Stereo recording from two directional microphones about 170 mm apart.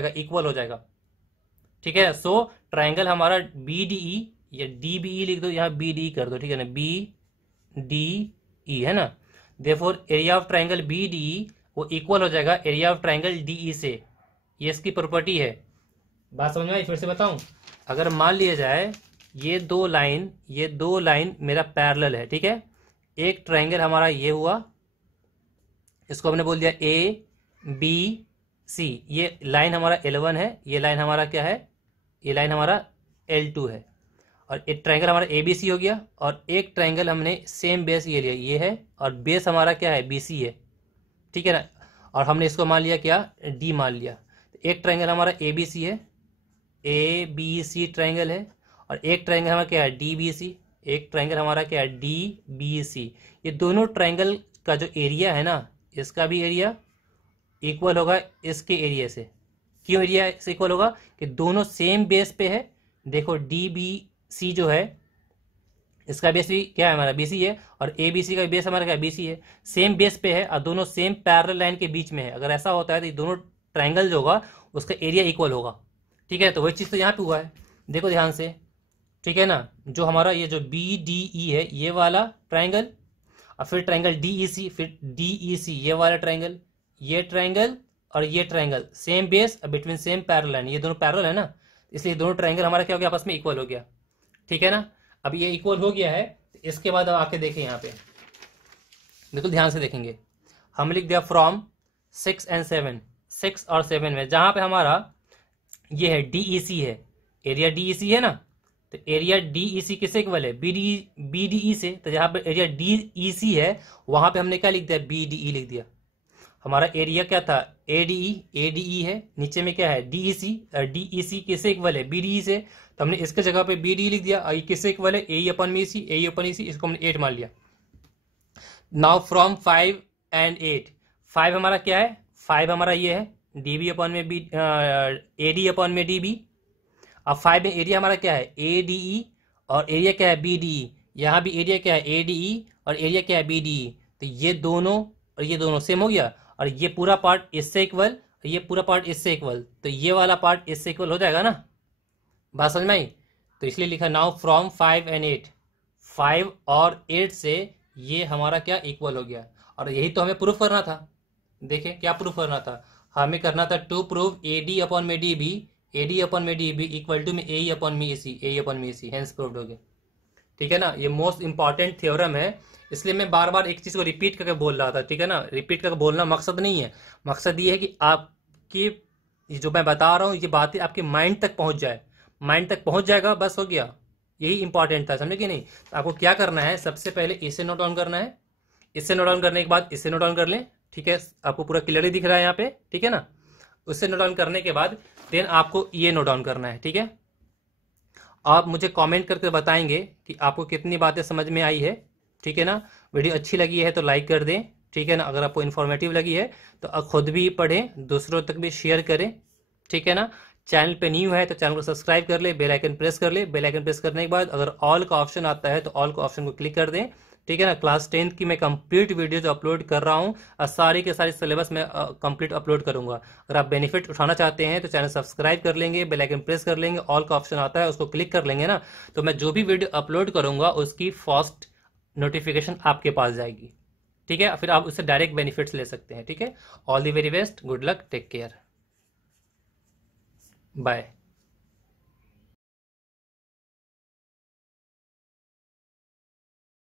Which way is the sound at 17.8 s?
15° right (ahead or behind).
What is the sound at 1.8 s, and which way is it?
Speech, 10° right (ahead or behind).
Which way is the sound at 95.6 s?
35° right (ahead or behind).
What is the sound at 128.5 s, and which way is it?
Speech, 25° right (ahead or behind).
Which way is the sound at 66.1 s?
15° right (ahead or behind).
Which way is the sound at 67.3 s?
15° right (ahead or behind).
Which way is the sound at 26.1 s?
15° right (ahead or behind).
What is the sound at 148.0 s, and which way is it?
Speech, 25° right (ahead or behind).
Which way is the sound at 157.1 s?
30° right (ahead or behind).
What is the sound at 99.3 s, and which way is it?
A man's voice, 25° right (ahead or behind).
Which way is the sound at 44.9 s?
20° right (ahead or behind).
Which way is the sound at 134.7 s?
10° right (ahead or behind).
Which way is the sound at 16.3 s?
30° right (ahead or behind).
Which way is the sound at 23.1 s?
15° right (ahead or behind).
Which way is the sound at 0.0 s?
15° right (ahead or behind).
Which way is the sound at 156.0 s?
15° right (ahead or behind).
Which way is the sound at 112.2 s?
10° right (ahead or behind).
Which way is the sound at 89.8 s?
25° right (ahead or behind).